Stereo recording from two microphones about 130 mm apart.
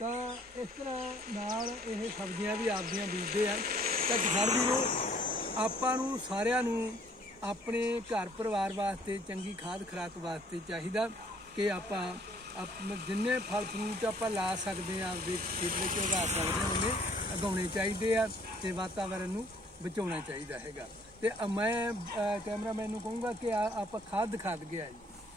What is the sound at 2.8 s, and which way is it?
Speech, 90° right.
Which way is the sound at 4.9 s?
80° left.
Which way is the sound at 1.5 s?
90° right.